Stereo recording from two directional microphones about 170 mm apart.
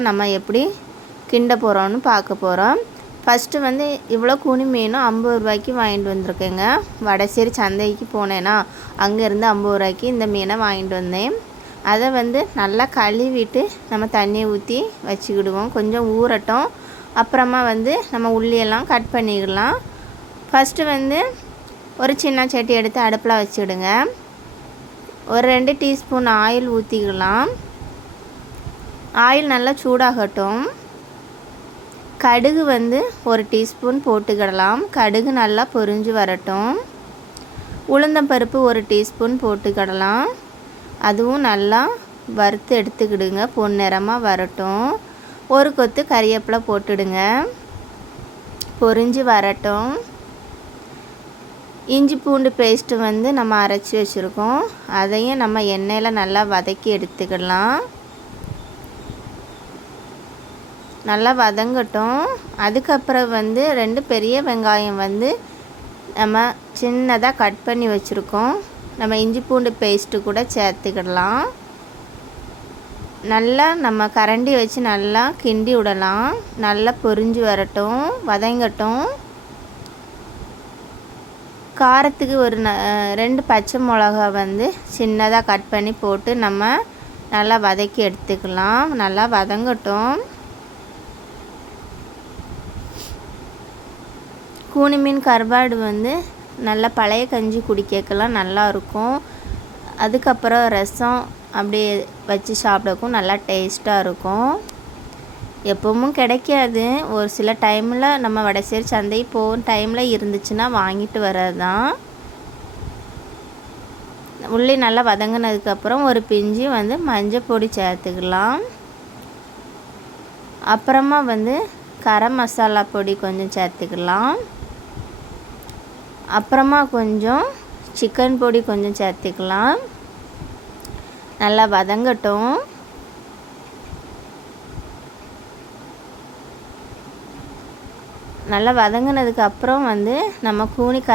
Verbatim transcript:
நம்ம எப்படி கிண்ட போகிறோன்னு பார்க்க போகிறோம். ஃபஸ்ட்டு வந்து இவ்வளோ கூனி மீனும் ஐம்பது ரூபாய்க்கு வாங்கிட்டு வந்திருக்கேங்க. வடசேரி சந்தைக்கு போனேன்னா அங்கேருந்து ஐம்பது ரூபாய்க்கு இந்த மீனை வாங்கிட்டு வந்தேன். அதை வந்து நல்லா கழுவிட்டு நம்ம தண்ணி ஊற்றி வச்சுக்கிடுவோம். கொஞ்சம் ஊறட்டும். அப்புறமா வந்து நம்ம உள்ளியெல்லாம் கட் பண்ணிக்கலாம். ஃபஸ்ட்டு வந்து ஒரு சின்ன சட்டி எடுத்து அடுப்பில் வச்சுடுங்க. ஒரு ரெண்டு டீஸ்பூன் ஆயில் ஊற்றிக்கலாம். ஆயில் நல்லா சூடாகட்டும். கடுகு வந்து ஒரு டீஸ்பூன் போட்டுக்கிடலாம். கடுகு நல்லா பொரிஞ்சு வரட்டும். உளுந்தம்பருப்பு ஒரு டீஸ்பூன் போட்டுக்கிடலாம். அதுவும் நல்லா வறுத்து எடுத்துக்கிடுங்க. பொன்னிறமாக வரட்டும். ஒரு கொத்து கறிவேப்பிலை போட்டுடுங்க. பொரிஞ்சு வரட்டும். இஞ்சி பூண்டு பேஸ்ட்டு வந்து நம்ம அரைச்சி வச்சுருக்கோம். அதையும் நம்ம எண்ணெயில் நல்லா வதக்கி எடுத்துக்கிடலாம். நல்லா வதங்கட்டும். அதுக்கப்புறம் வந்து ரெண்டு பெரிய வெங்காயம் வந்து நம்ம சின்னதாக கட் பண்ணி வச்சுருக்கோம். நம்ம இஞ்சி பூண்டு பேஸ்ட்டு கூட சேர்த்துக்கிடலாம். நல்லா நம்ம கரண்டி வச்சு நல்லா கிண்டி விடலாம். நல்லா பொரிஞ்சு வரட்டும், வதங்கட்டும். காரத்துக்கு ஒரு ந ரெண்டு பச்சை மிளகா வந்து சின்னதாக கட் பண்ணி போட்டு நம்ம நல்லா வதக்கி எடுத்துக்கலாம். நல்லா வதங்கட்டும். கூனி மீன் கருவாடு வந்து நல்லா பழைய கஞ்சி குடிக்கலாம் நல்லாயிருக்கும். அதுக்கப்புறம் ரசம் அப்படியே வச்சு சாப்பிடக்கும் நல்லா டேஸ்ட்டாக இருக்கும். எப்பவும் கிடைக்காது. ஒரு சில டைமில் நம்ம வடசேரி சந்தை போகும் டைமில் இருந்துச்சுன்னா வாங்கிட்டு வர்றது தான். உள்ளே நல்லா வதங்கினதுக்கப்புறம் ஒரு பிஞ்சு வந்து மஞ்சள் பொடி சேர்த்துக்கலாம். அப்புறமா வந்து கரம் மசாலா பொடி கொஞ்சம் சேர்த்துக்கலாம். அப்புறமா கொஞ்சம் சிக்கன் பொடி கொஞ்சம் சேர்த்துக்கலாம். நல்லா வதங்கட்டும். நல்லா வதங்கினதுக்கு அப்புறம் வந்து நம்ம கூனி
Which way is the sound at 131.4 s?
15° right (ahead or behind).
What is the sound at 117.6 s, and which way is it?
A woman's voice, 15° right (ahead or behind).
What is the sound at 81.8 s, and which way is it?
A woman's voice, 15° right (ahead or behind).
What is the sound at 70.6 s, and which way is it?
A woman's voice, 15° right (ahead or behind).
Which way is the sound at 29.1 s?
15° right (ahead or behind).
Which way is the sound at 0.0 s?
15° right (ahead or behind).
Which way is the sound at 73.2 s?
15° right (ahead or behind).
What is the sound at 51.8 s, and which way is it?
A woman's voice, 10° right (ahead or behind).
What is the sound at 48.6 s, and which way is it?
A woman's voice, 15° right (ahead or behind).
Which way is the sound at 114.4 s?
15° right (ahead or behind).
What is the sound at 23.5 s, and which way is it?
A woman's voice, 15° right (ahead or behind).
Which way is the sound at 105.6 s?
15° right (ahead or behind).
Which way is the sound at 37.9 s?
10° right (ahead or behind).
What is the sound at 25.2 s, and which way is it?
A woman's voice, 15° right (ahead or behind).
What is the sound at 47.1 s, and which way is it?
Speech, 15° right (ahead or behind).